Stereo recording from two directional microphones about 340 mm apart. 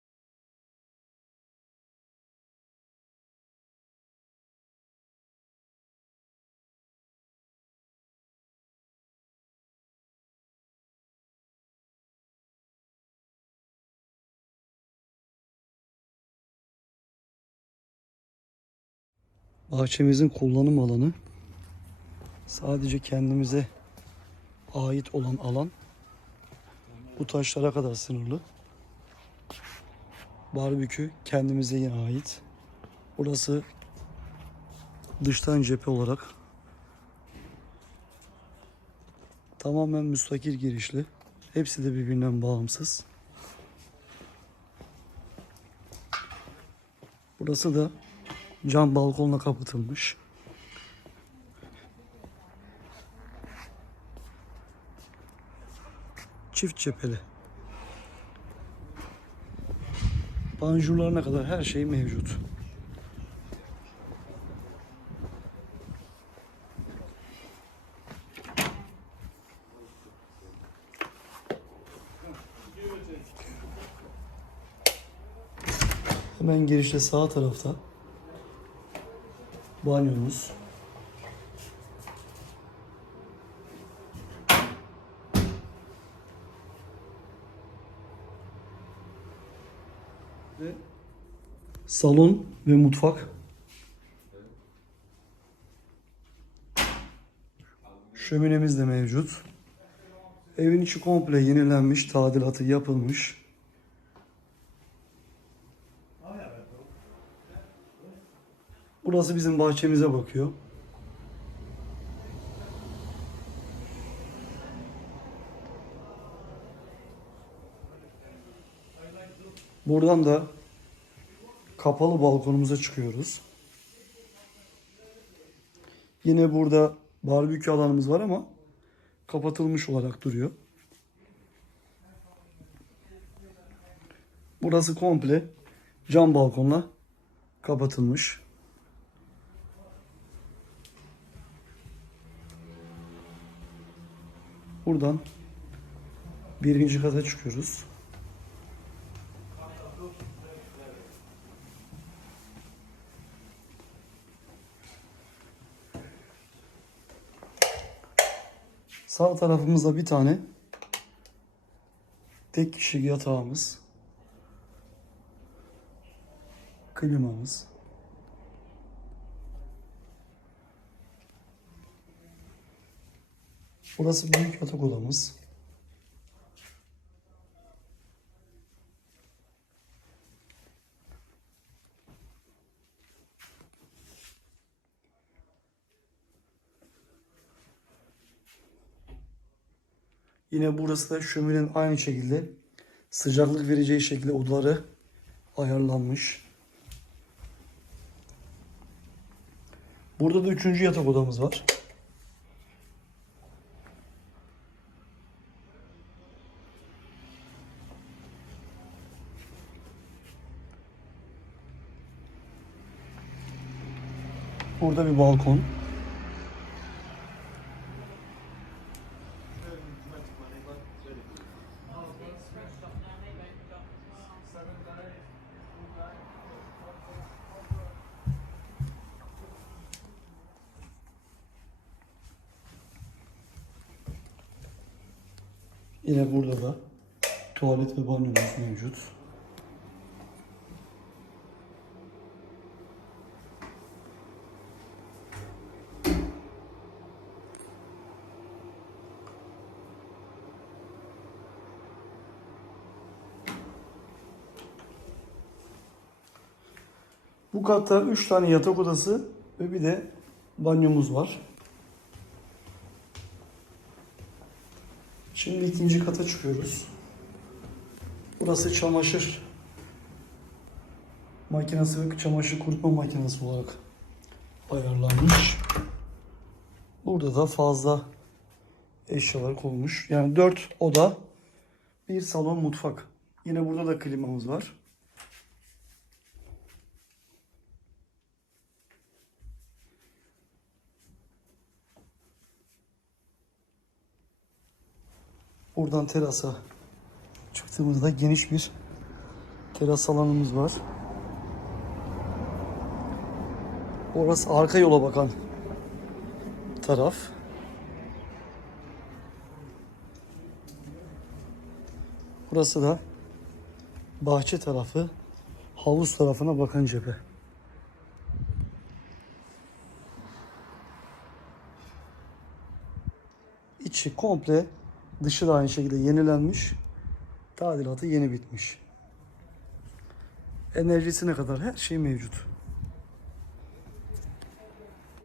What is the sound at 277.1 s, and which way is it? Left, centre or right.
A man's voice, centre.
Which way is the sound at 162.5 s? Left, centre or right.
Centre.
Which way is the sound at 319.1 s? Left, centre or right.
Right.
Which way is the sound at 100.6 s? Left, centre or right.
Centre.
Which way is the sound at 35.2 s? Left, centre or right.
Centre.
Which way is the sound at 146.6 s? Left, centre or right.
Centre.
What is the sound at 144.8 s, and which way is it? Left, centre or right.
Speech, centre.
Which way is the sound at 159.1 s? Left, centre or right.
Centre.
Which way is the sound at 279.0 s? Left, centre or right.
Centre.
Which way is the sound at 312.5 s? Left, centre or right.
Centre.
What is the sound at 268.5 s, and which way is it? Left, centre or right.
A man's voice, centre.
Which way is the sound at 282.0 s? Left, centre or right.
Centre.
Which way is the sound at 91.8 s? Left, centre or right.
Centre.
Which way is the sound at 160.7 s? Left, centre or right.
Left.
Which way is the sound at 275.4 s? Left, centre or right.
Centre.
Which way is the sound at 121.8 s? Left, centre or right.
Centre.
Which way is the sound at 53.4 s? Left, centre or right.
Centre.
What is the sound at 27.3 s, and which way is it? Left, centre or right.
Speech, centre.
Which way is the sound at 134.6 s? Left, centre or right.
Centre.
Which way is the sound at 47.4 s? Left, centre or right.
Centre.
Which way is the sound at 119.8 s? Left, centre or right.
Centre.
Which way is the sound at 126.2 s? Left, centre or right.
Centre.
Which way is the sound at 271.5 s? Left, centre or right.
Centre.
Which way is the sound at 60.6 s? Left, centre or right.
Centre.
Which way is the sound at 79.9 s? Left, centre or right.
Centre.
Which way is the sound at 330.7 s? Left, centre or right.
Centre.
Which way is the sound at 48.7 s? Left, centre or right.
Centre.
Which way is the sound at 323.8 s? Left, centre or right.
Centre.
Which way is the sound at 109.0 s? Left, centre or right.
Centre.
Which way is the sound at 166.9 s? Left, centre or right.
Centre.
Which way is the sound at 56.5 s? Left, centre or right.
Centre.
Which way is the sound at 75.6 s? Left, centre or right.
Left.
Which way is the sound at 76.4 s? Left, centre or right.
Centre.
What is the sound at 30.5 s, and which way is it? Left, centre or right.
Speech, centre.